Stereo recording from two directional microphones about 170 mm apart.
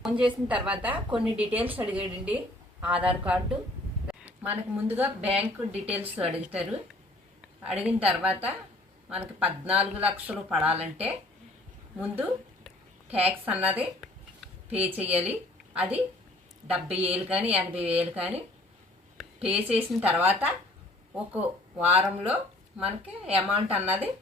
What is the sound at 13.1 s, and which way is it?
Speech, 10° right (ahead or behind).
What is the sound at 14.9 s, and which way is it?
Speech, 10° right (ahead or behind).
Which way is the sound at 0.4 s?
5° right (ahead or behind).